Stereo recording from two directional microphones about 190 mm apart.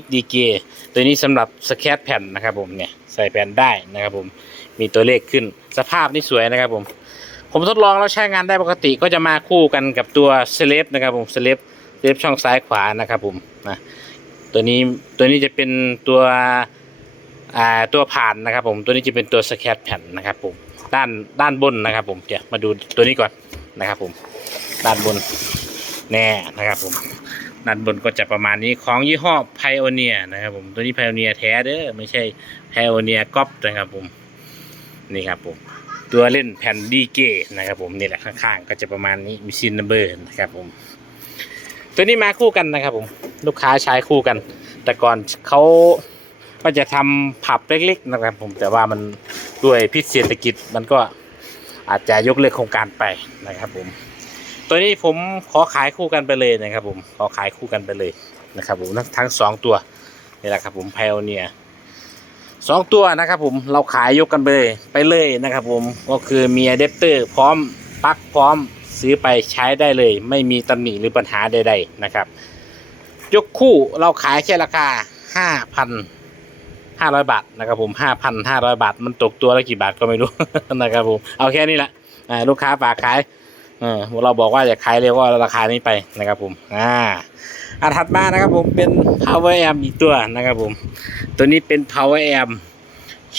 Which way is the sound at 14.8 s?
10° left (ahead or behind).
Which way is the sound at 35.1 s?
Centre (ahead or behind).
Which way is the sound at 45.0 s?
15° left (ahead or behind).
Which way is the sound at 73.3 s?
5° left (ahead or behind).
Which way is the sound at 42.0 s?
5° left (ahead or behind).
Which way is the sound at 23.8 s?
15° left (ahead or behind).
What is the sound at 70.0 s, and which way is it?
Speech, 15° left (ahead or behind).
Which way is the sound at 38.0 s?
10° right (ahead or behind).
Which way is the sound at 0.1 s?
5° left (ahead or behind).